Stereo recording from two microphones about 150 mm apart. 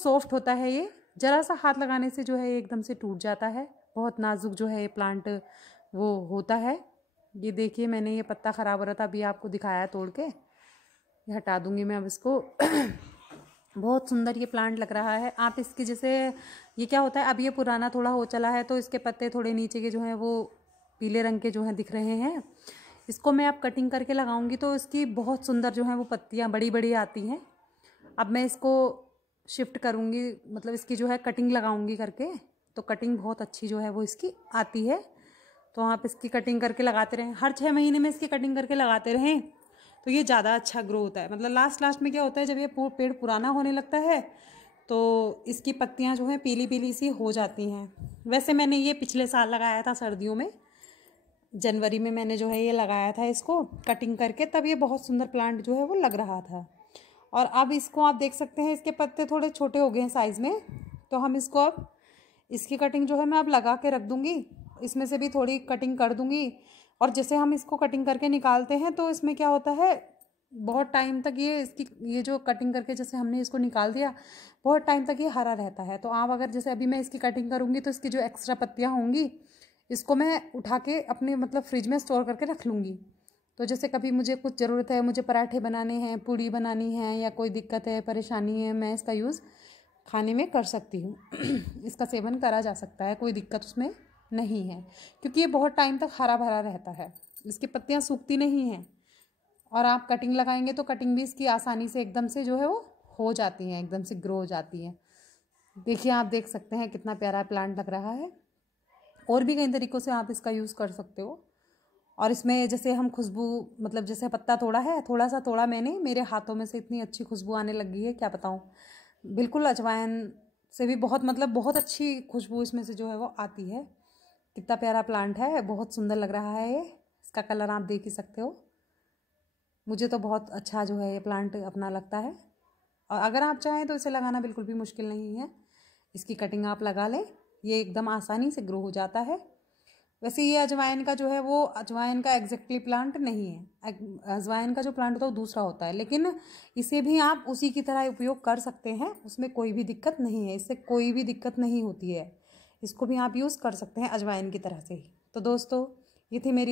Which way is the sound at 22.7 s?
20° left (ahead or behind).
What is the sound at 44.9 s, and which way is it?
A woman's voice, 45° left (ahead or behind).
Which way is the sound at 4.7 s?
35° left (ahead or behind).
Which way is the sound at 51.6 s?
45° left (ahead or behind).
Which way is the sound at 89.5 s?
35° left (ahead or behind).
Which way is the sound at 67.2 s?
25° left (ahead or behind).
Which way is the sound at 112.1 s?
20° left (ahead or behind).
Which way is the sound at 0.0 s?
20° left (ahead or behind).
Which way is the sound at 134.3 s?
25° left (ahead or behind).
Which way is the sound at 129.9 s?
20° left (ahead or behind).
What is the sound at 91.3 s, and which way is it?
A woman's voice, 25° left (ahead or behind).